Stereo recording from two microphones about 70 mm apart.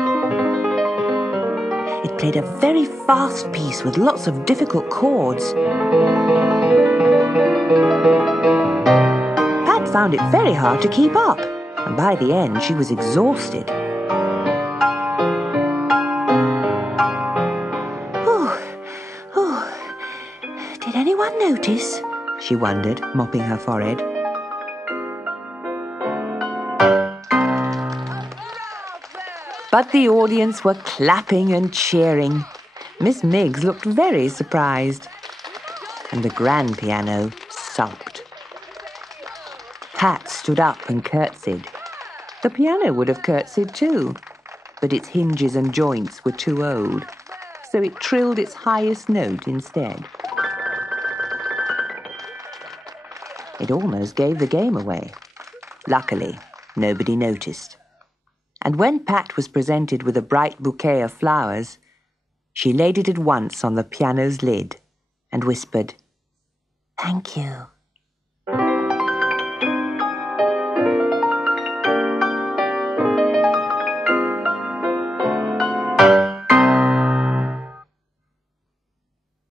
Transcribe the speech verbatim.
It played a very fast piece with lots of difficult chords. Pat found it very hard to keep up, and by the end she was exhausted. Oh, oh, did anyone notice? She wondered, mopping her forehead. But the audience were clapping and cheering. Miss Miggs looked very surprised, and the grand piano sulked. Pat stood up and curtsied. The piano would have curtsied too, but its hinges and joints were too old, so it trilled its highest note instead. It almost gave the game away. Luckily, nobody noticed. And when Pat was presented with a bright bouquet of flowers, she laid it at once on the piano's lid and whispered, "Thank you."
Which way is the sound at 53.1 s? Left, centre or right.
Right.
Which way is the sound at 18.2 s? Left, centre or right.
Right.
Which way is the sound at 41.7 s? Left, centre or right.
Right.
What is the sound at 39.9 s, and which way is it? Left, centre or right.
Speech, centre.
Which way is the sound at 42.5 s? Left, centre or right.
Right.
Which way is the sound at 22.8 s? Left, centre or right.
Right.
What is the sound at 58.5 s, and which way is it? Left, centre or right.
Speech, right.